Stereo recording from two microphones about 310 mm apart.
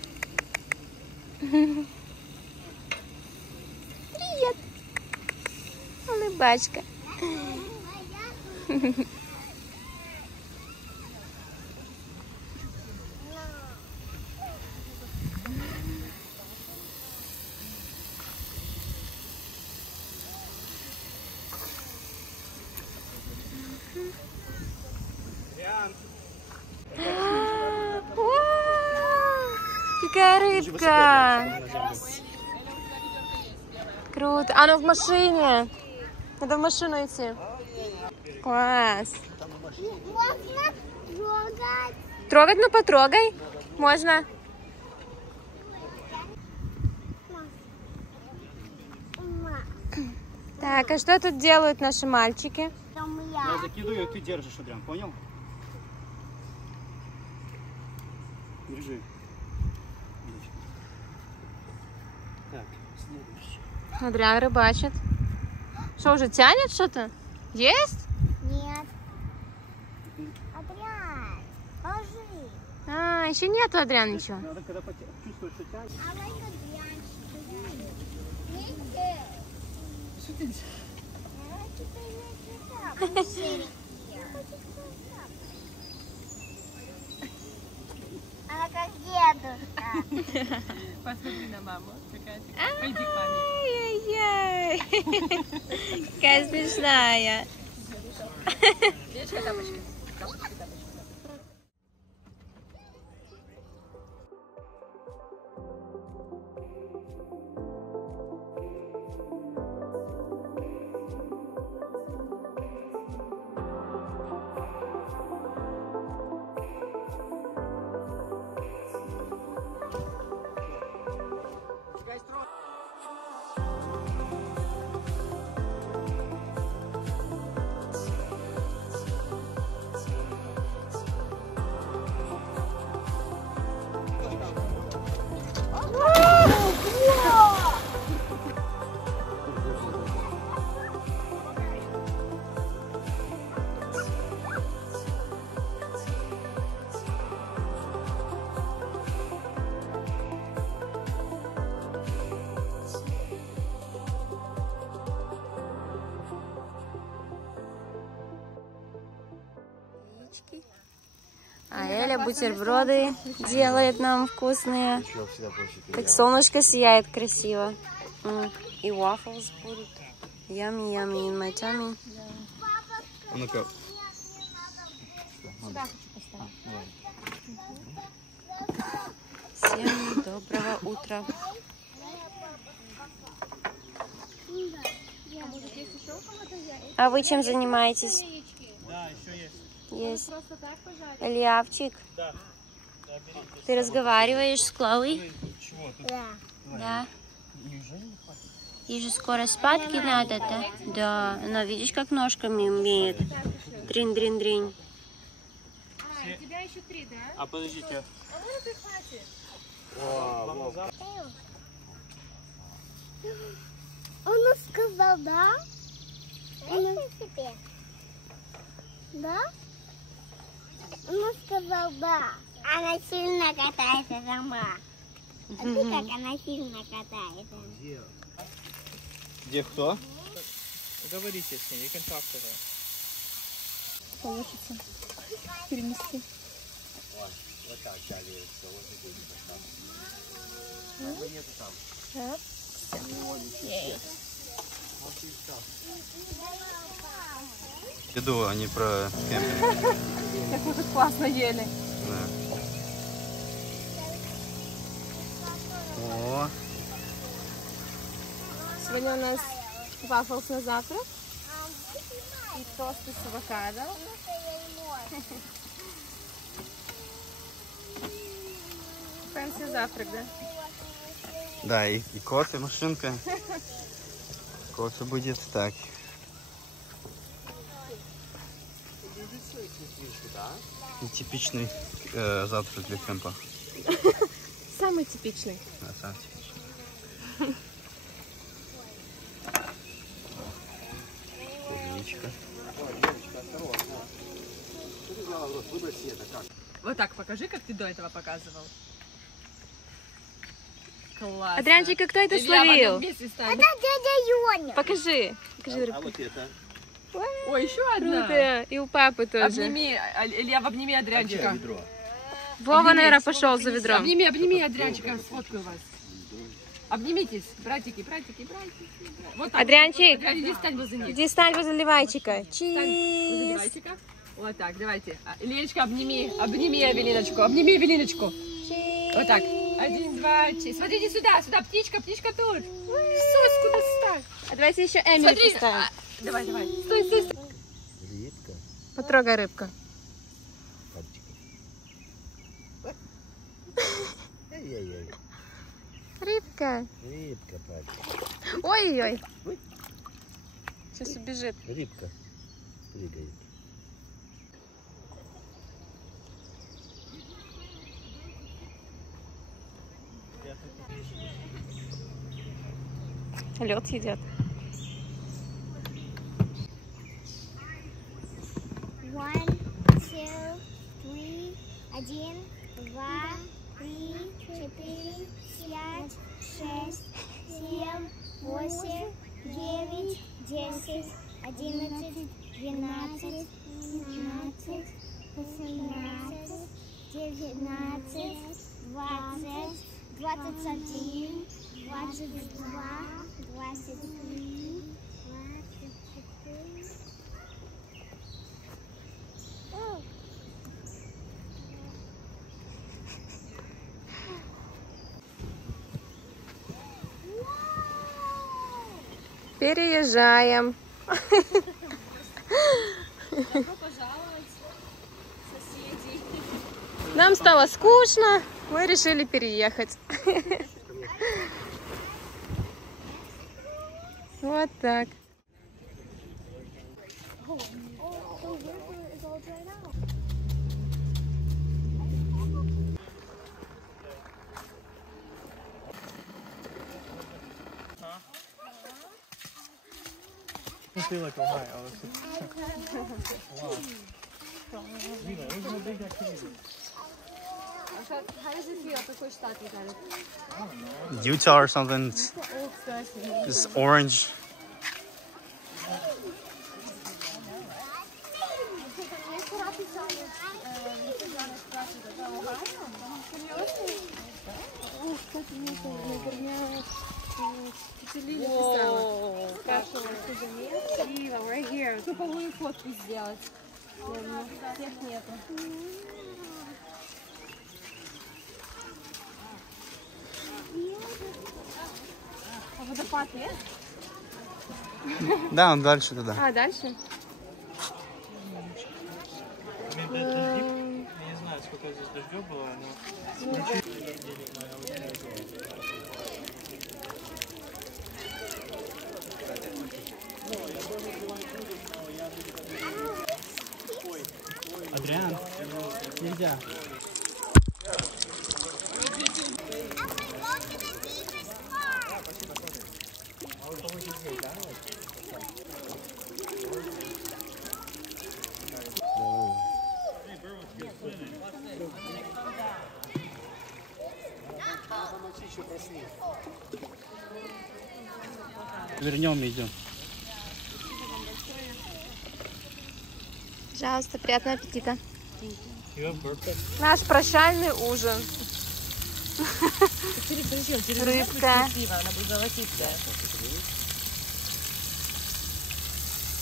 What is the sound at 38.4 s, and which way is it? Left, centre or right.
Speech, centre.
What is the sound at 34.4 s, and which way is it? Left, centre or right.
A woman's voice, centre.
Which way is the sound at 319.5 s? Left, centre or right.
Centre.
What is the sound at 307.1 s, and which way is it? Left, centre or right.
Speech, centre.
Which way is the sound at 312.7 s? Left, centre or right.
Centre.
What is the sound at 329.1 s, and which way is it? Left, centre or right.
Speech, right.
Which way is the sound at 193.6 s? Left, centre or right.
Centre.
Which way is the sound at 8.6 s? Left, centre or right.
Centre.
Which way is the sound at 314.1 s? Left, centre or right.
Right.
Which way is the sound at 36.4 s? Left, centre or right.
Centre.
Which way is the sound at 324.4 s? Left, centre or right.
Centre.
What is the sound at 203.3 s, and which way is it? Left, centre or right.
Speech, left.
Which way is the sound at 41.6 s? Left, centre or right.
Centre.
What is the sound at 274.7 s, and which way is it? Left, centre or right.
Speech, centre.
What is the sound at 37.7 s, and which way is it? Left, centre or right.
Vehicle, left.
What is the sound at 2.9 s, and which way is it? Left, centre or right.
Stir, left.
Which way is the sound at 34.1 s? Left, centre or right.
Centre.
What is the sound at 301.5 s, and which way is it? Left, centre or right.
A child's voice, centre.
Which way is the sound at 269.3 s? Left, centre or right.
Centre.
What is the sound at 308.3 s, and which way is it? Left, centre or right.
A child's voice, centre.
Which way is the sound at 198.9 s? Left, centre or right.
Centre.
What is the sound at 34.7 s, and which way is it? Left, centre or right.
A woman's voice, centre.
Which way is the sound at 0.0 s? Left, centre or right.
Centre.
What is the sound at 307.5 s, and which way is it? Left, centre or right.
Speech, centre.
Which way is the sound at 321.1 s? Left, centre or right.
Centre.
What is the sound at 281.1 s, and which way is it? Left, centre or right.
Insect, centre.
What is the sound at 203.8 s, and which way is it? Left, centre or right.
A woman's voice, centre.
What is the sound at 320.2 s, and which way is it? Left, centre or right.
Speech, right.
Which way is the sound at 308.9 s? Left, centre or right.
Centre.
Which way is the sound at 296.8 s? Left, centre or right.
Centre.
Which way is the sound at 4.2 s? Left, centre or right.
Centre.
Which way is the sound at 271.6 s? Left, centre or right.
Centre.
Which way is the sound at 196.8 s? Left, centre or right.
Centre.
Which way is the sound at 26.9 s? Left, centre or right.
Centre.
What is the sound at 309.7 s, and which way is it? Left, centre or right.
Speech, centre.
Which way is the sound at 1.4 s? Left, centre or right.
Centre.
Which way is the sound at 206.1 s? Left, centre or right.
Left.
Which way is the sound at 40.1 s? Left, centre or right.
Centre.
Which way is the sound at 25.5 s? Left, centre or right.
Left.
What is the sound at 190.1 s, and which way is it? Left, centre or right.
Speech, centre.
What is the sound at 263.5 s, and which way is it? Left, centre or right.
Insect, centre.